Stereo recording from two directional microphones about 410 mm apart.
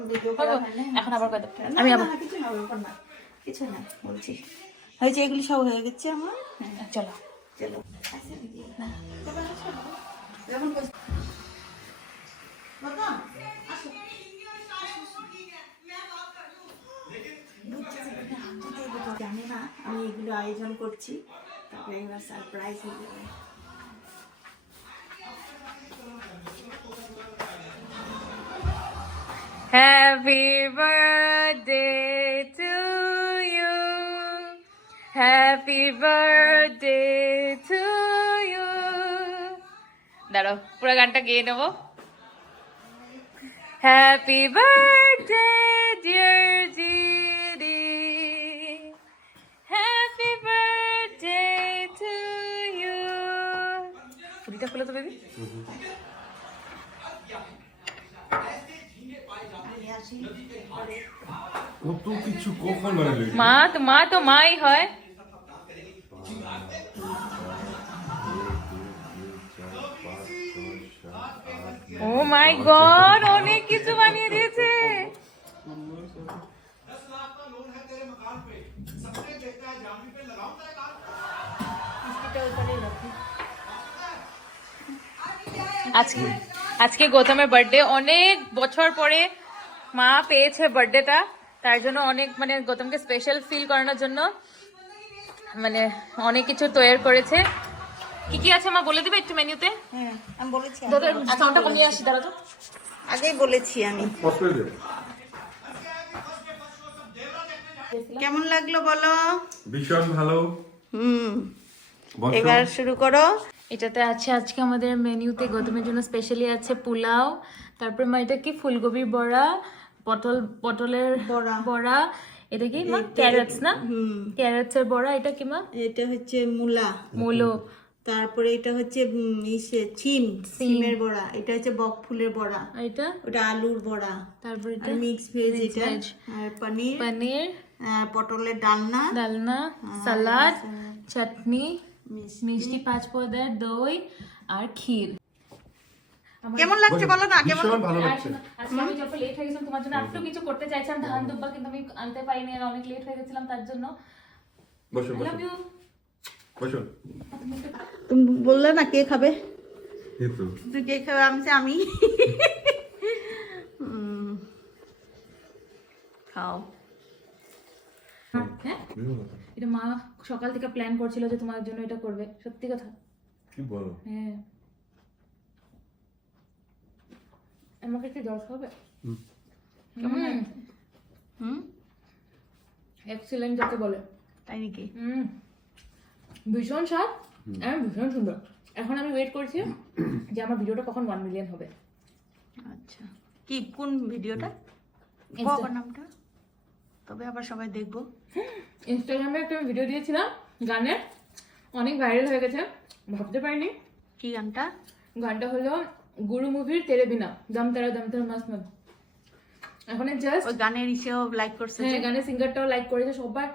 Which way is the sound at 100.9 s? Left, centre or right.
Centre.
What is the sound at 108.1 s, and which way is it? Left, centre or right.
A woman's voice, centre.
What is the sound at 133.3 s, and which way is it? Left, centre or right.
Speech, centre.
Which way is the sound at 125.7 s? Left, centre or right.
Centre.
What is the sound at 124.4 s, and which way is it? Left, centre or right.
A woman's voice, centre.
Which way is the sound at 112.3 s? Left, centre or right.
Centre.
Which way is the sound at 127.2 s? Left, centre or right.
Centre.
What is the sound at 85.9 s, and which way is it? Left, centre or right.
A woman's voice, centre.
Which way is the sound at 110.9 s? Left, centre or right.
Centre.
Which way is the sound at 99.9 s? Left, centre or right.
Left.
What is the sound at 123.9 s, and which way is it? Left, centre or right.
Speech, centre.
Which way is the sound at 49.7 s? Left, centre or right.
Centre.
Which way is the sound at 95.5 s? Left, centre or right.
Centre.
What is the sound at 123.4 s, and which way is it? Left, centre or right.
A woman's voice, centre.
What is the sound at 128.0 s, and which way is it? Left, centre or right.
Speech, centre.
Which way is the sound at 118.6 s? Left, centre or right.
Centre.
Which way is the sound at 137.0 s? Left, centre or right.
Centre.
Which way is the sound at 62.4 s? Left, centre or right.
Centre.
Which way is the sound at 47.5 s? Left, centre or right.
Centre.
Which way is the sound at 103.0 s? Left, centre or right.
Centre.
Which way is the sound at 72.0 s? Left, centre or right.
Centre.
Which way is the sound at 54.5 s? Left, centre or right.
Centre.